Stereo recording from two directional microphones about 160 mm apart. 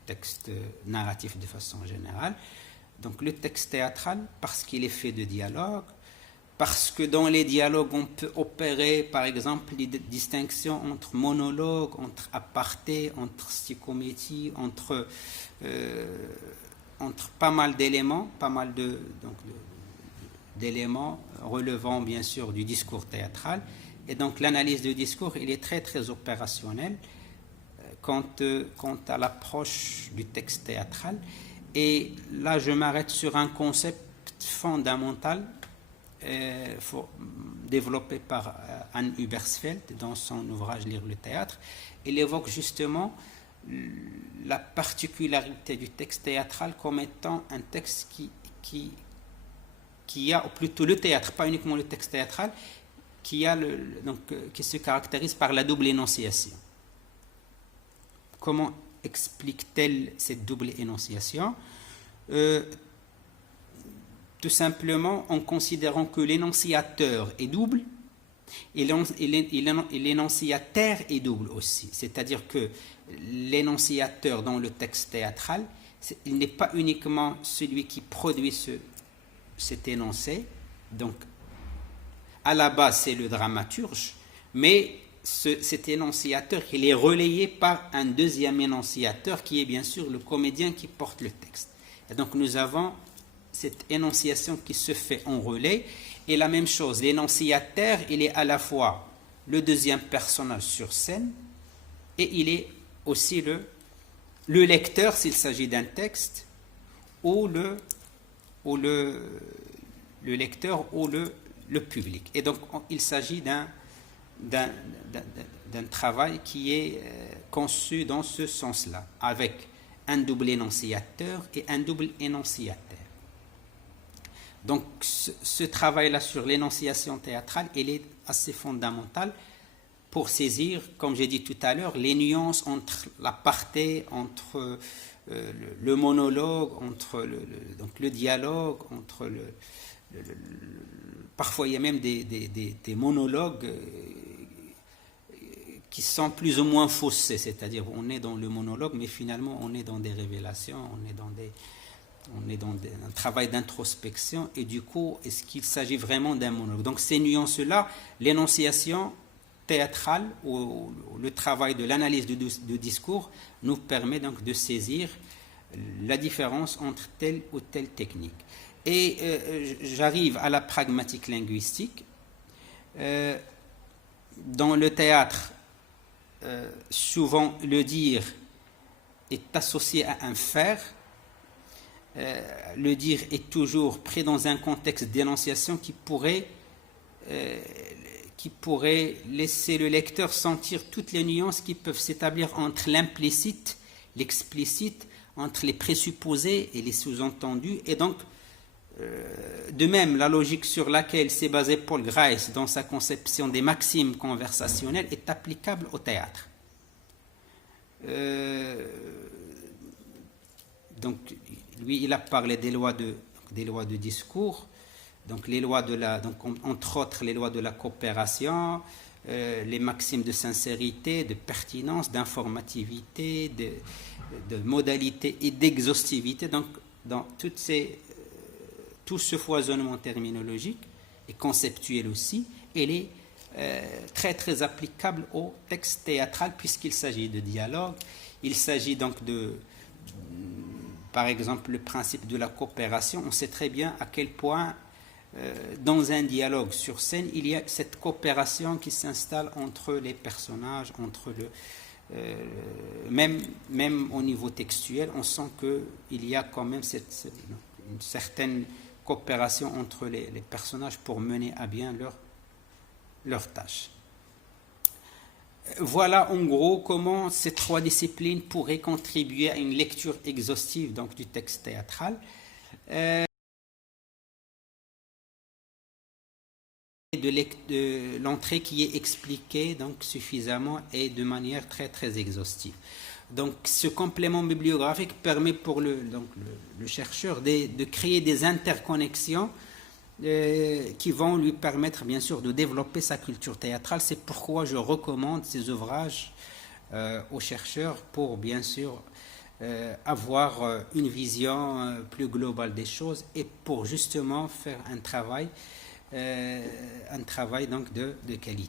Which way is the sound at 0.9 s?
30° left (ahead or behind).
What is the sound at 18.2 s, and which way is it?
Speech, 35° left (ahead or behind).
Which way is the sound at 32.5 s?
35° left (ahead or behind).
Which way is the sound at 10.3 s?
25° left (ahead or behind).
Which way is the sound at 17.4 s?
45° left (ahead or behind).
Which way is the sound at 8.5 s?
50° left (ahead or behind).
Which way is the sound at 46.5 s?
30° left (ahead or behind).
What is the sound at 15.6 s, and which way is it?
Speech, 40° left (ahead or behind).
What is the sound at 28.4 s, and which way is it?
Speech, 45° left (ahead or behind).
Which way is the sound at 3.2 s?
50° left (ahead or behind).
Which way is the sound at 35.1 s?
35° left (ahead or behind).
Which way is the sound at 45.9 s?
50° left (ahead or behind).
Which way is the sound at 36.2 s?
45° left (ahead or behind).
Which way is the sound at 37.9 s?
40° left (ahead or behind).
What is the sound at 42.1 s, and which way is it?
Speech, 15° left (ahead or behind).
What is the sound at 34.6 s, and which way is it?
Speech, 25° left (ahead or behind).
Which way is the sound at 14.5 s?
25° left (ahead or behind).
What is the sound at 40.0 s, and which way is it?
Speech, 30° left (ahead or behind).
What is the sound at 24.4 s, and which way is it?
Speech, 50° left (ahead or behind).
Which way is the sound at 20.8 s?
25° left (ahead or behind).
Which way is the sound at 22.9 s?
45° left (ahead or behind).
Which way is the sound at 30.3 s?
50° left (ahead or behind).